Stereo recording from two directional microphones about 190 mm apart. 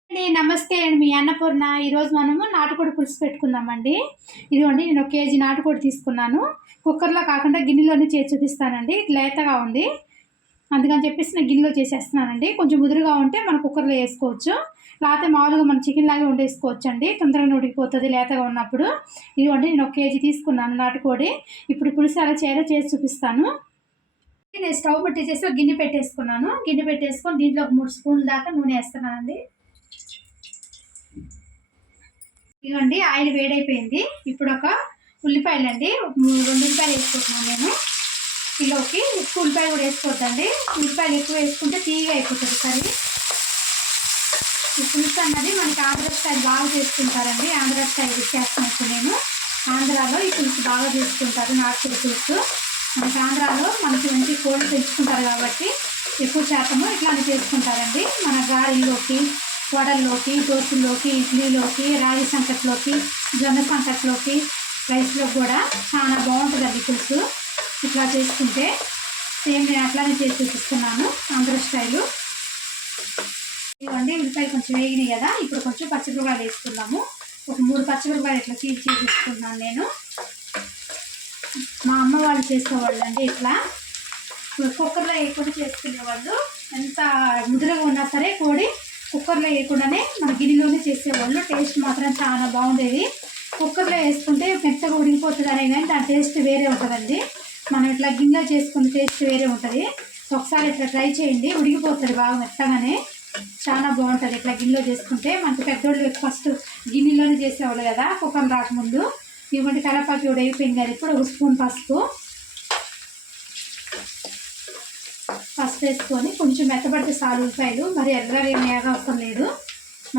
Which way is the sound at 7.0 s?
20° right (ahead or behind).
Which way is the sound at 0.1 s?
25° right (ahead or behind).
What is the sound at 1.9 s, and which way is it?
A woman's voice, 35° right (ahead or behind).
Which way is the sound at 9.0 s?
25° right (ahead or behind).